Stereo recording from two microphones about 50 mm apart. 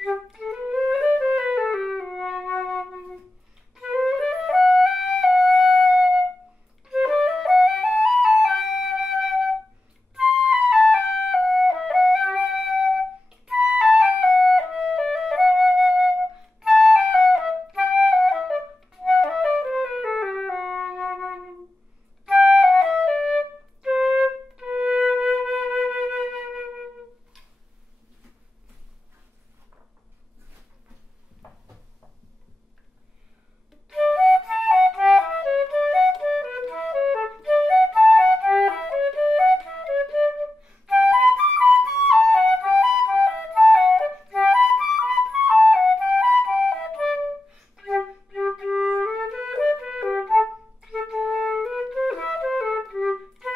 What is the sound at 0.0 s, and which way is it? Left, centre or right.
Flute, centre.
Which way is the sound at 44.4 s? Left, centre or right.
Centre.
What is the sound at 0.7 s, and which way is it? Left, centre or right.
Music, centre.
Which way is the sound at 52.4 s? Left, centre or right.
Centre.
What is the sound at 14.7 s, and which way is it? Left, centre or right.
Flute, centre.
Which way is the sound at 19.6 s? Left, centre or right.
Centre.